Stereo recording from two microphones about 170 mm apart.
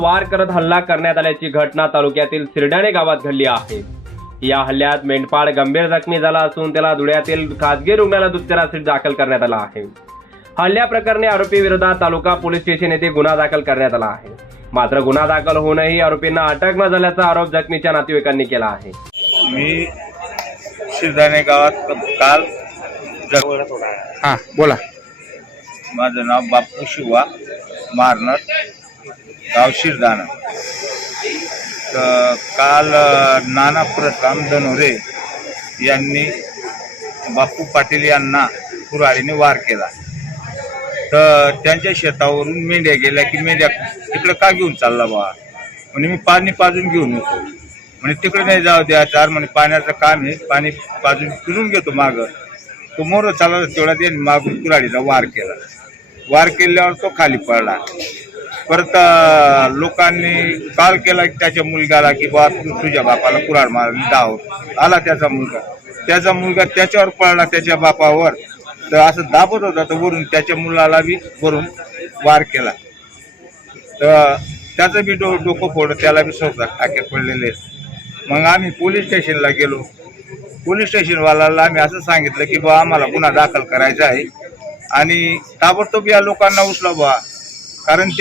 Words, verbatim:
वार करत हल्ला करण्यात आल्याची घटना तालुक्यातील सिरडाणे गावात घडली आहे। या हल्ल्यात मेंढपाळ गंभीर जखमी झाला असून त्याला धुळ्यातील खासगी रुग्णालयात उपचारासाठी दाखल करण्यात आला आहे। हल्ल्या प्रकरणी आरोपी विरोधात तालुका पोलीस स्टेशन येथे गुन्हा दाखल करण्यात आला आहे। मात्र गुन्हा दाखल होऊनही आरोपींना अटक न झाल्याचा आरोप जखमीच्या नातेवाईकांनी केला आहे। मी सिरडाणे गावात काल हा बोला माझं नाव बापू शिवा मारनर गाव सिरडाणा। काल नाना प्रताप धनोरे यांनी बापू पाटील यांना कुऱ्हाडीने वार केला। तर त्यांच्या शेतावरून मेंढ्या गेल्या की मेंढ्या तिकडे का घेऊन चालला बा म्हणजे मी पाणी पाजून घेऊन येतो म्हणजे तिकडे नाही जाऊ द्या चार म्हणजे पाण्याचं काम आहे पाणी पाजून फिरून घेतो मागं तो मोर चालला तेवढा त्यांनी मागून कुऱ्हाडीला वार केला। वार केल्यावर तो खाली पडला। परत लोकांनी कॉल केला की त्याच्या मुलगाला की बा तुझ्या बापाला कुऱ्हाड मारली धाव आला त्याचा मुलगा त्याचा मुलगा त्याच्यावर पडला त्याच्या बापावर तर असं दाबत होता तर वरून त्याच्या मुलाला बी वरून वार केला तर त्याचं बी डो डोकं फोड त्याला बी स्वतः टाके पडलेले। मग आम्ही पोलीस स्टेशनला गेलो। पोलीस स्टेशनवाल्याला आम्ही असं सांगितलं की बा आम्हाला गुन्हा दाखल करायचा आहे आणि ताबडतोब या लोकांना उचला बा कारण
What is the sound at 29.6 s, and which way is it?
Mantra, 20° right (ahead or behind).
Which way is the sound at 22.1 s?
15° right (ahead or behind).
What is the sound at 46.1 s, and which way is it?
A man's voice, 15° right (ahead or behind).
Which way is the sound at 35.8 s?
20° right (ahead or behind).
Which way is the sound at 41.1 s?
15° right (ahead or behind).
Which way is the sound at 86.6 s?
20° right (ahead or behind).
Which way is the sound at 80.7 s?
20° right (ahead or behind).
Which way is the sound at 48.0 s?
20° right (ahead or behind).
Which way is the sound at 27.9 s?
5° right (ahead or behind).